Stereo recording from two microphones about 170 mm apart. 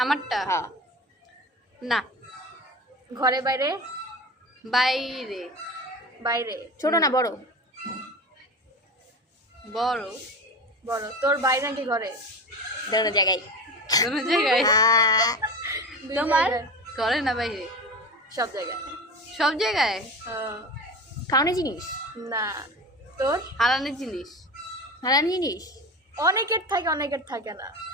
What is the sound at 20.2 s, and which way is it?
Speech, 15° right (ahead or behind).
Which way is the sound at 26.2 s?
20° right (ahead or behind).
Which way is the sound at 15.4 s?
15° right (ahead or behind).